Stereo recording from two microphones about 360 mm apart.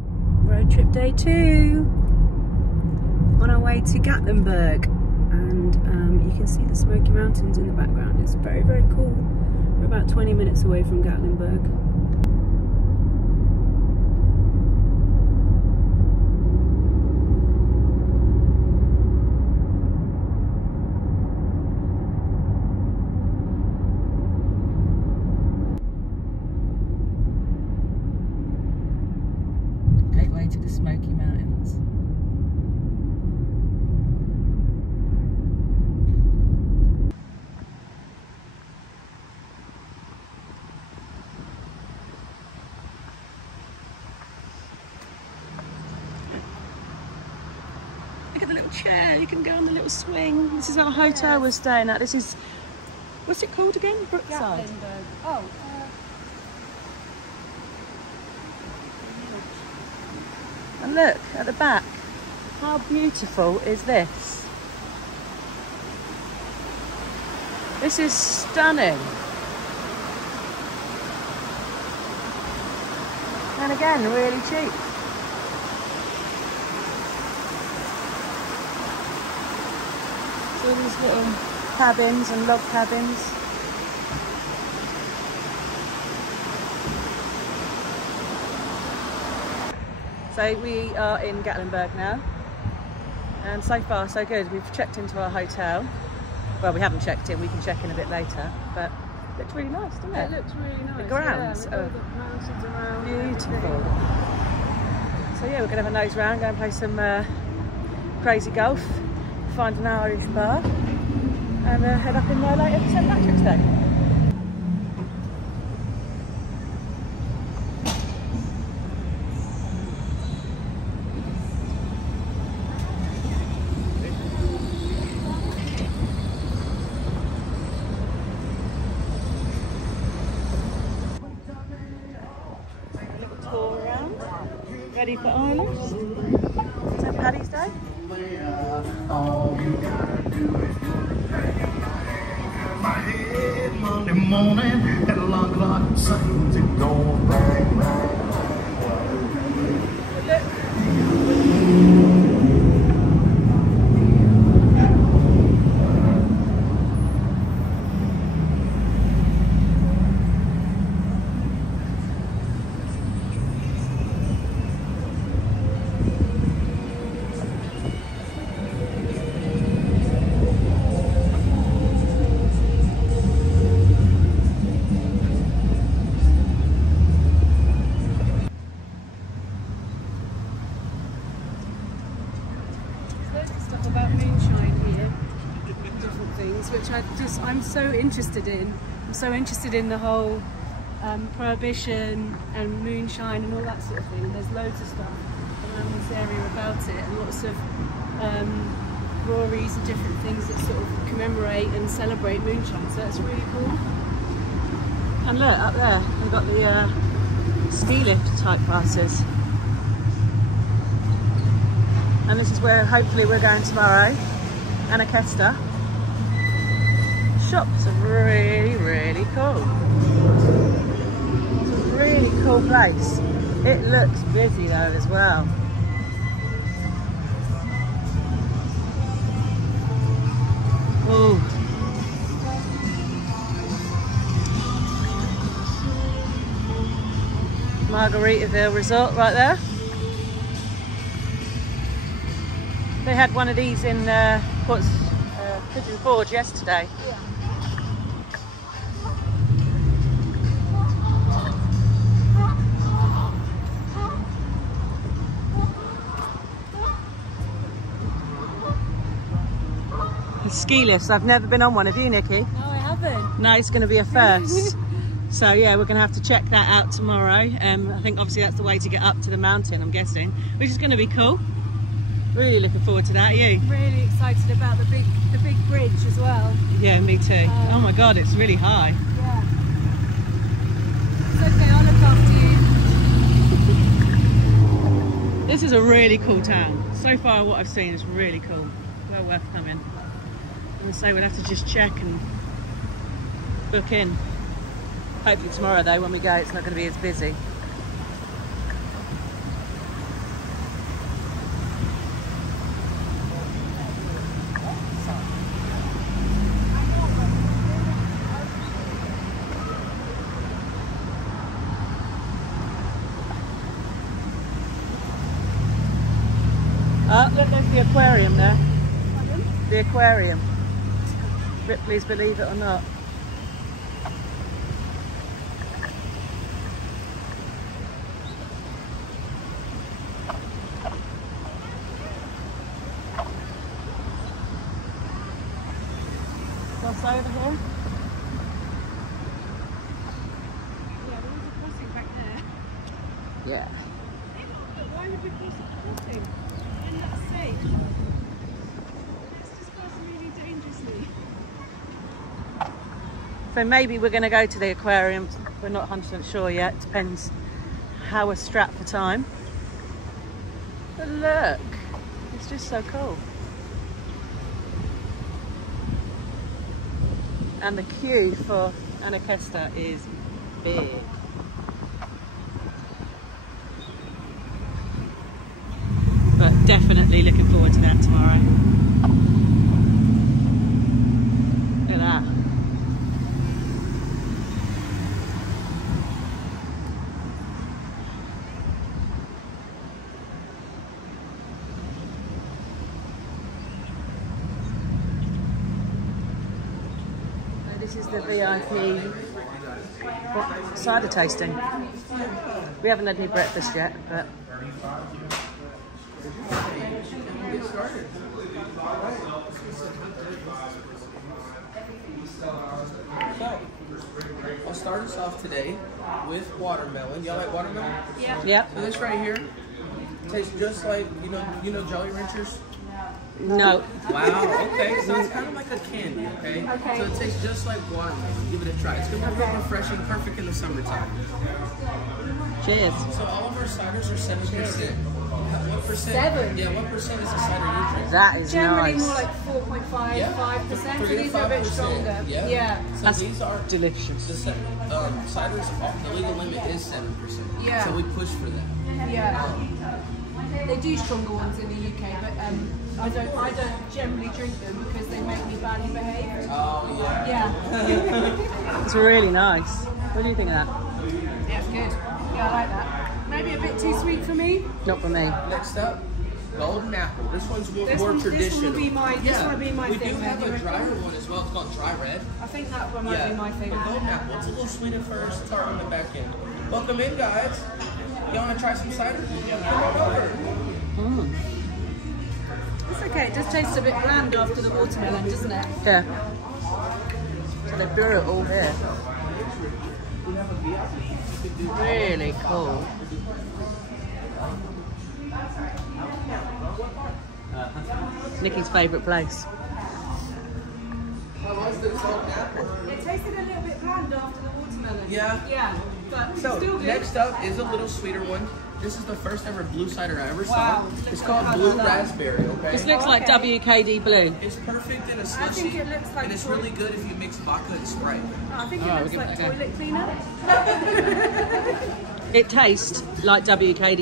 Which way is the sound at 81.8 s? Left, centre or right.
Centre.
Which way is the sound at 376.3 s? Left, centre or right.
Centre.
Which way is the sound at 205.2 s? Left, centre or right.
Centre.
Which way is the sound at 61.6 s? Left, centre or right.
Centre.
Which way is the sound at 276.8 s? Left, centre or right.
Centre.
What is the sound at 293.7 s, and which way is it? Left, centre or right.
Speech, centre.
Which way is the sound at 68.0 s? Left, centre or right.
Centre.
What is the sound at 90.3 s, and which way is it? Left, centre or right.
Speech, centre.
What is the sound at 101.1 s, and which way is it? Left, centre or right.
Speech, centre.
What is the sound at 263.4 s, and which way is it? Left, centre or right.
Speech, centre.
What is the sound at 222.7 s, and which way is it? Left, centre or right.
Speech, centre.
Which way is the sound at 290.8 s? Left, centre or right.
Right.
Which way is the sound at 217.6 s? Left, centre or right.
Centre.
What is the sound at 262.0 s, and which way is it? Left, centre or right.
Speech, centre.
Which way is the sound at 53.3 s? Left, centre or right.
Centre.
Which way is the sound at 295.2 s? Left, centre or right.
Centre.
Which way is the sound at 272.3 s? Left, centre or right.
Centre.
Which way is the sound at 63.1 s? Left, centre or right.
Centre.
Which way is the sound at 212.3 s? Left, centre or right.
Centre.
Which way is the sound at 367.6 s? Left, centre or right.
Centre.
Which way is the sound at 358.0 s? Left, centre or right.
Centre.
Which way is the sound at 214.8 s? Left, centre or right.
Centre.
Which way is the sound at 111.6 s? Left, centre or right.
Centre.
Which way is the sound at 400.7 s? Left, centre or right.
Centre.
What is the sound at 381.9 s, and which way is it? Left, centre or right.
Vehicle, centre.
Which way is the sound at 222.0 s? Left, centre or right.
Centre.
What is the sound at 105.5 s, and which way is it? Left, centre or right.
Speech, centre.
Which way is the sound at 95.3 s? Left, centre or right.
Centre.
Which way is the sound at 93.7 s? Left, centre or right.
Centre.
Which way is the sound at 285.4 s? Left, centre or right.
Centre.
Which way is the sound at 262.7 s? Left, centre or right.
Centre.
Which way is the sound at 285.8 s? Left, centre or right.
Centre.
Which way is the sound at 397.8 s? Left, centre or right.
Centre.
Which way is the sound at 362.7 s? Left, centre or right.
Centre.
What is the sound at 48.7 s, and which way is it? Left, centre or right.
A woman's voice, right.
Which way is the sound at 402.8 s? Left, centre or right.
Centre.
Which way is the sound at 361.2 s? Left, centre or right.
Centre.